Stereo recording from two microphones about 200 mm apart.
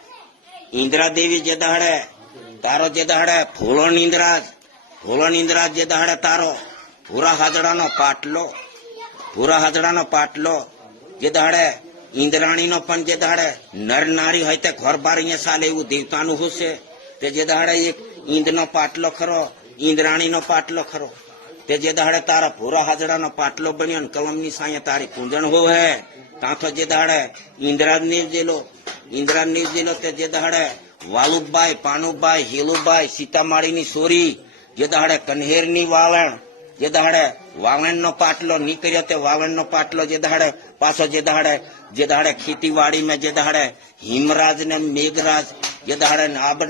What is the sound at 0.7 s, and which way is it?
A man's voice, 40° left (ahead or behind).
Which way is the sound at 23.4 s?
55° left (ahead or behind).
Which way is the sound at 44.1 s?
45° left (ahead or behind).